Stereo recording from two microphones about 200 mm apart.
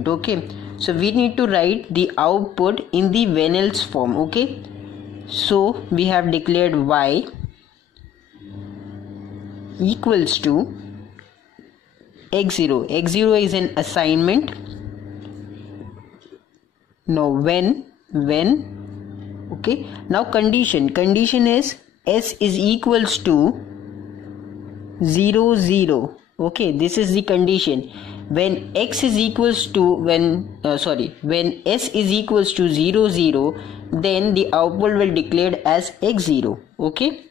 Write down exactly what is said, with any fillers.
Okay, so we need to write the output in the when else form. Okay, so we have declared y equals to x zero. X zero is an assignment. Now when when okay, now condition condition is s is equals to zero zero. Okay, this is the condition. When x is equals to when uh, sorry when s is equals to zero zero, then the output will declared as x zero. Okay,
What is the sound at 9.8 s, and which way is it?
Speech, 5° left (ahead or behind).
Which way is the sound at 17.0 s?
5° right (ahead or behind).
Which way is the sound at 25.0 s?
10° left (ahead or behind).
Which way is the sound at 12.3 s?
5° left (ahead or behind).